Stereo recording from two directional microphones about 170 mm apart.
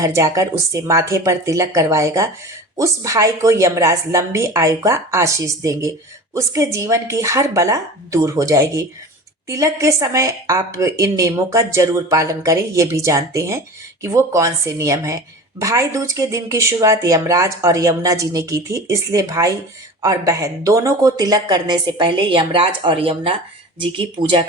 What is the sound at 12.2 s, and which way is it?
Speech, 20° right (ahead or behind).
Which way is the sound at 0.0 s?
20° right (ahead or behind).